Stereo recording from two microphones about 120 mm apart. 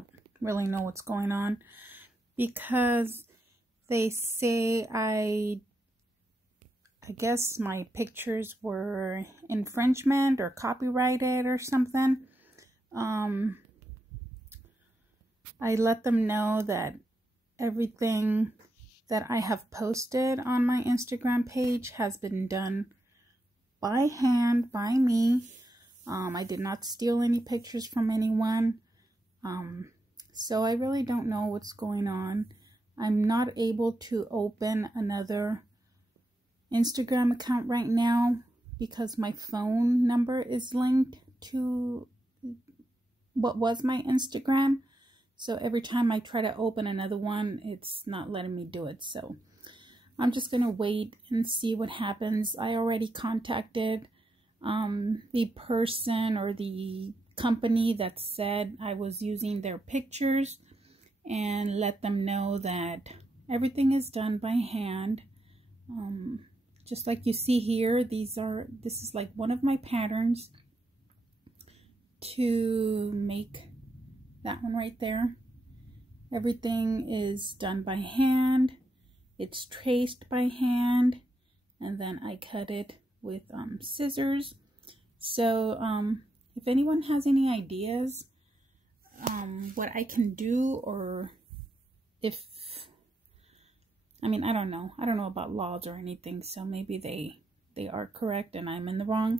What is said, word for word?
really know what's going on, because they say I I guess my pictures were infringement or copyrighted or something. Um, I let them know that everything that I have posted on my Instagram page has been done by hand, by me. Um, I did not steal any pictures from anyone. Um, so I really don't know what's going on. I'm not able to open another Instagram account right now because my phone number is linked to what was my Instagram. So every time I try to open another one, it's not letting me do it. So I'm just going to wait and see what happens. I already contacted um, the person or the company that said I was using their pictures and let them know that everything is done by hand. Um, just like you see here, these are, this is like one of my patterns to make that one right there. Everything is done by hand. It's traced by hand, and then I cut it with um, scissors. So um, if anyone has any ideas um, what I can do, or if, I mean, I don't know. I don't know about laws or anything, so maybe they, they are correct and I'm in the wrong.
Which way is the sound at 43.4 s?
35° right (ahead or behind).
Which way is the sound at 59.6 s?
75° right (ahead or behind).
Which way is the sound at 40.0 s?
35° right (ahead or behind).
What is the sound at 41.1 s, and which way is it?
Speech, 35° right (ahead or behind).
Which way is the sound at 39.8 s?
25° right (ahead or behind).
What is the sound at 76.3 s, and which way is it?
Speech, 40° right (ahead or behind).